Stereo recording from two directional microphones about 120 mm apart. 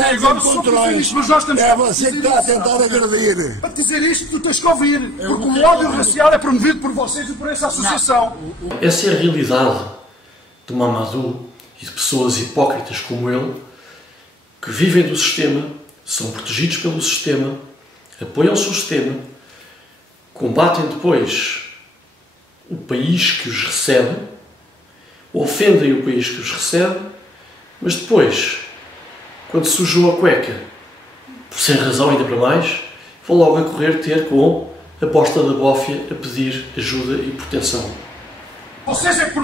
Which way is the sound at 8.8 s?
5° right (ahead or behind).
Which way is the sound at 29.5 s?
Centre (ahead or behind).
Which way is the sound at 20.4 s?
Centre (ahead or behind).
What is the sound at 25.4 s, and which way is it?
Speech, centre (ahead or behind).